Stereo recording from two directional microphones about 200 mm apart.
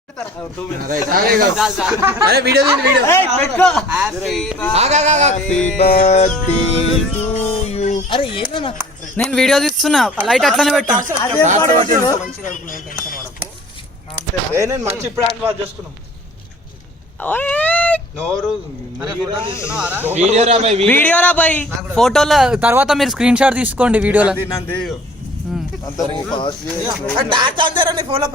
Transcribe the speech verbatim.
अरे वीडियो दिन video happy birthday to you अरे ఏదైనా నేను వీడియో తీస్తున్నా లైట్ అట్లనే పెట్టు అదే మంచి కడుపునే టెన్షన్ పడకు ఏ నేను మంచి ప్లాన్ వాచ్ చేసుకున్నాం నోరు అరే ఫోటో తీస్తున్నావారా వీడియో రా బై వీడియో రా బై ఫోటోల తర్వాత మీరు స్క్రీన్ షాట్ తీసుకోండి వీడియోలో అంతే అంత ఫాస్ట్ డాట్ చార్జర్ అని ఫోన్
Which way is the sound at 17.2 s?
10° left (ahead or behind).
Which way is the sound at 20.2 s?
35° right (ahead or behind).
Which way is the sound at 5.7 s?
40° left (ahead or behind).